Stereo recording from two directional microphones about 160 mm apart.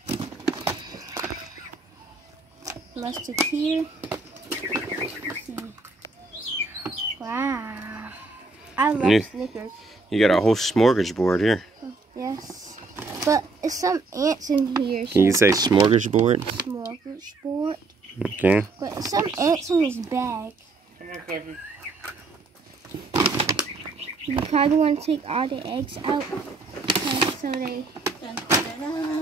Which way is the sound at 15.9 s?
45° right (ahead or behind).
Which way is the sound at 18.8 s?
20° right (ahead or behind).